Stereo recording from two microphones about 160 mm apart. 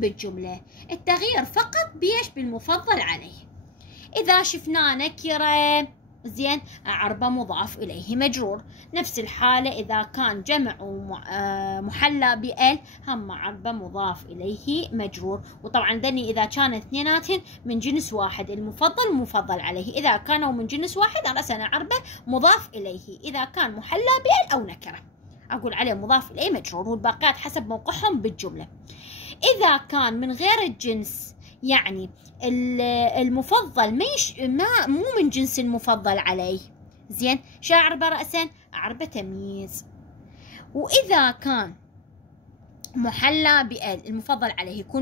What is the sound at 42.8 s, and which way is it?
A woman's voice, 55° left (ahead or behind).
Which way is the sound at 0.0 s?
65° left (ahead or behind).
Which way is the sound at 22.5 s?
45° left (ahead or behind).